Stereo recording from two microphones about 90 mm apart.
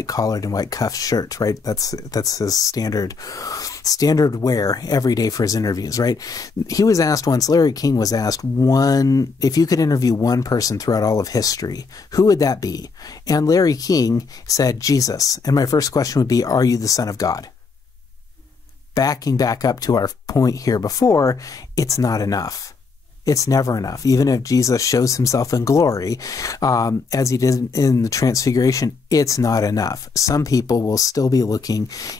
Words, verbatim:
collared and white cuff shirt, right? That's that's his standard standard wear every day for his interviews, right? He was asked once, Larry King was asked, one, if you could interview one person throughout all of history, who would that be? And Larry King said, Jesus. And my first question would be, are you the Son of God? Backing back up to our point here before, it's not enough. It's never enough. Even if Jesus shows himself in glory, um, as he did in the Transfiguration, it's not enough. Some people will still be looking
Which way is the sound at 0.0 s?
40° left (ahead or behind).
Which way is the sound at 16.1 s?
40° left (ahead or behind).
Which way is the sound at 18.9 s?
45° left (ahead or behind).